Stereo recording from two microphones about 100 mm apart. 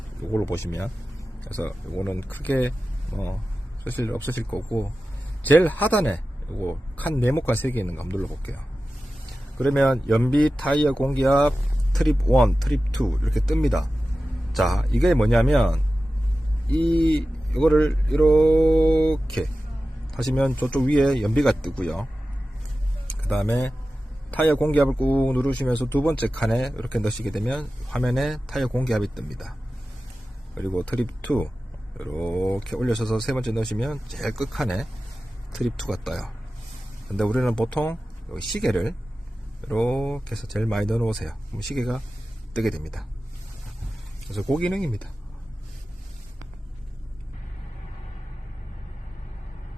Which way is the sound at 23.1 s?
5° left (ahead or behind).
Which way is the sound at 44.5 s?
10° left (ahead or behind).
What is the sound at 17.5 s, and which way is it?
Mantra, 5° left (ahead or behind).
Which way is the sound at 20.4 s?
15° left (ahead or behind).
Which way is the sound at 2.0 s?
30° left (ahead or behind).